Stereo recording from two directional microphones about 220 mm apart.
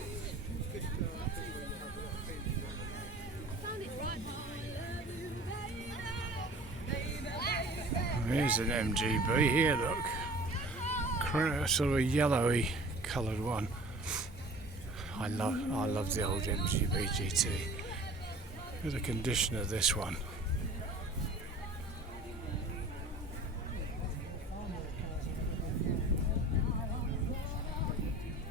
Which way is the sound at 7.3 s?
45° left (ahead or behind).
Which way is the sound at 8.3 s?
5° right (ahead or behind).